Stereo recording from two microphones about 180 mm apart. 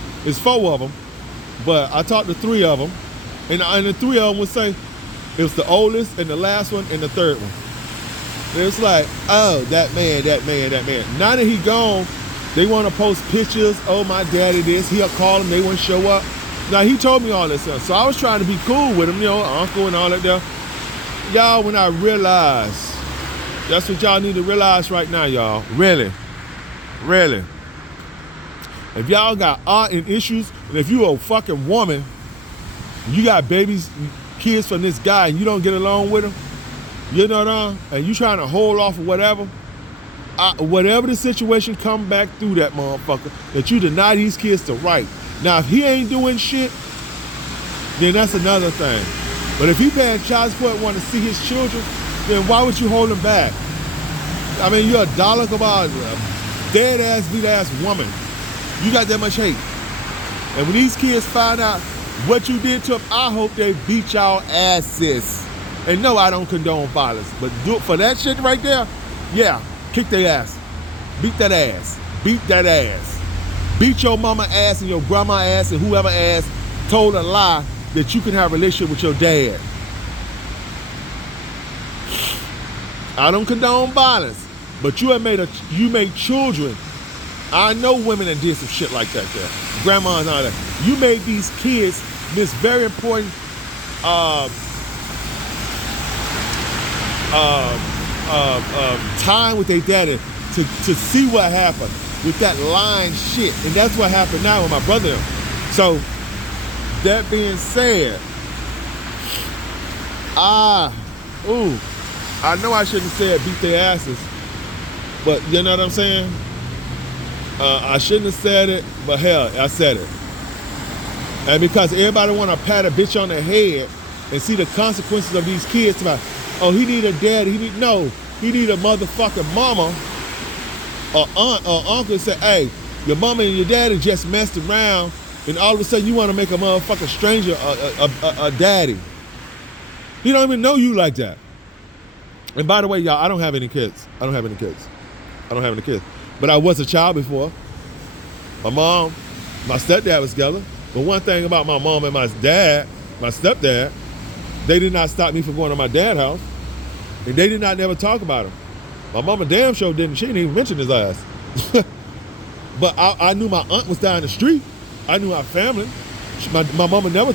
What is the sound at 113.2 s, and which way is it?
Speech, 35° right (ahead or behind).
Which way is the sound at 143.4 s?
40° right (ahead or behind).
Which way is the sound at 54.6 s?
40° right (ahead or behind).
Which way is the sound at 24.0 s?
45° right (ahead or behind).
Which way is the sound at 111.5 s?
25° right (ahead or behind).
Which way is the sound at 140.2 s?
40° right (ahead or behind).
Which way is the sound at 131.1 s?
45° right (ahead or behind).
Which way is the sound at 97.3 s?
35° right (ahead or behind).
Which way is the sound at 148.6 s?
45° right (ahead or behind).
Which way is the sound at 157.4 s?
50° right (ahead or behind).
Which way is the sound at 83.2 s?
35° right (ahead or behind).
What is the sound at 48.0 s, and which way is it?
Speech, 45° right (ahead or behind).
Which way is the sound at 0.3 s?
40° right (ahead or behind).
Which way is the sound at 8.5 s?
40° right (ahead or behind).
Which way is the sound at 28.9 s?
40° right (ahead or behind).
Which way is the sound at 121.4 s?
40° right (ahead or behind).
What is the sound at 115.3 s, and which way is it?
Speech, 45° right (ahead or behind).